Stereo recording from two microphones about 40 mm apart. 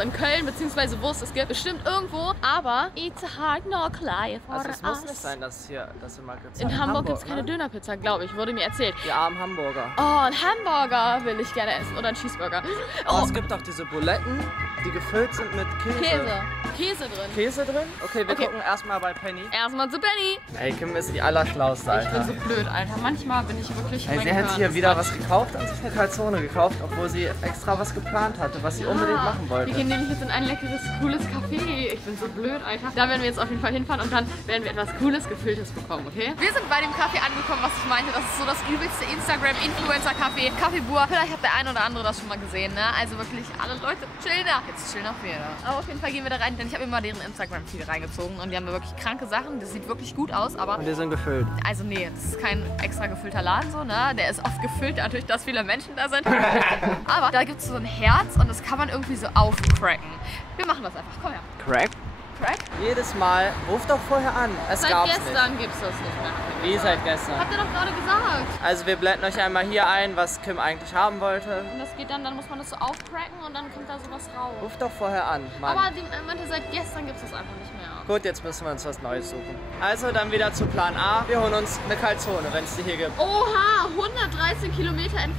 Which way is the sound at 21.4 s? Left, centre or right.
Centre.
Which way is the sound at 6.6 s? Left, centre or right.
Centre.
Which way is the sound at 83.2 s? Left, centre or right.
Centre.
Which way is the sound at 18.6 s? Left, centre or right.
Centre.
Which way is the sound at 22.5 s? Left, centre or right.
Centre.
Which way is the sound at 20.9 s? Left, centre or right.
Centre.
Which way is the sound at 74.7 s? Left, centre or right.
Centre.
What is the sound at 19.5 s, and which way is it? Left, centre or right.
Speech, centre.